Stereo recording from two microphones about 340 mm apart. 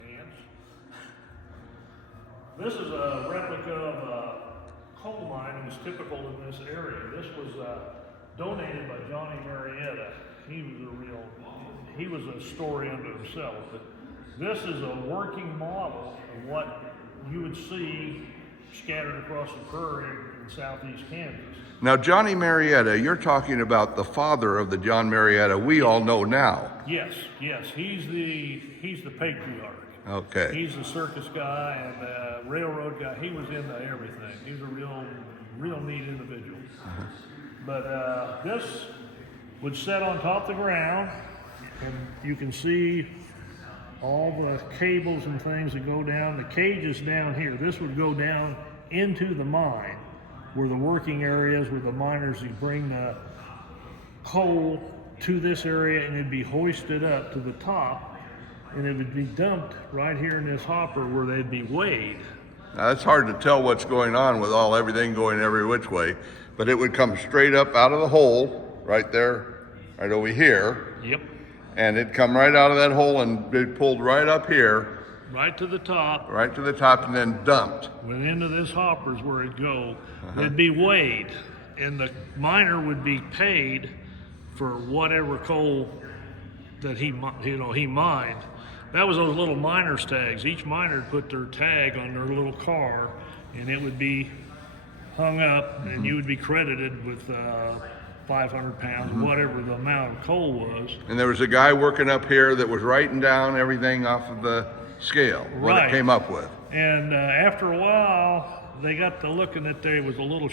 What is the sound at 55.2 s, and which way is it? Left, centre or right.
Speech, right.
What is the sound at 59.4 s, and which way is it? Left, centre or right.
Speech, right.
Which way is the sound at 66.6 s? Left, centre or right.
Centre.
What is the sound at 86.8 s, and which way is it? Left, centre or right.
A man's voice, centre.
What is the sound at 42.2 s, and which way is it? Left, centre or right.
Speech, right.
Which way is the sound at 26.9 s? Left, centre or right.
Right.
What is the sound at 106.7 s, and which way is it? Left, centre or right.
A man's voice, right.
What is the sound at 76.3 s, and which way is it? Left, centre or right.
A man's voice, centre.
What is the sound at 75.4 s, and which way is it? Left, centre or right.
A man's voice, centre.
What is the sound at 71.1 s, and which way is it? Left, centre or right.
A man's voice, centre.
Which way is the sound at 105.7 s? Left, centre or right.
Right.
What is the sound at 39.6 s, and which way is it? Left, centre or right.
A man's voice, centre.